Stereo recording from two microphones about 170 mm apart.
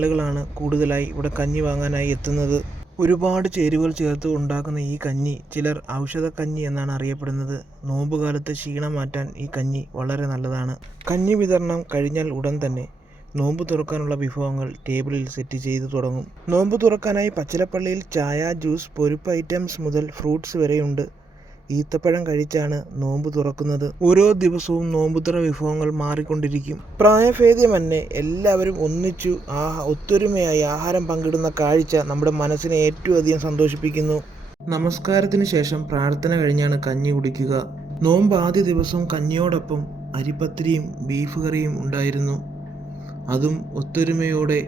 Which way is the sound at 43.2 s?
10° right (ahead or behind).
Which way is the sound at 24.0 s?
5° right (ahead or behind).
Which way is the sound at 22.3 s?
20° right (ahead or behind).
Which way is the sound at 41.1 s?
15° right (ahead or behind).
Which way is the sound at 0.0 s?
5° right (ahead or behind).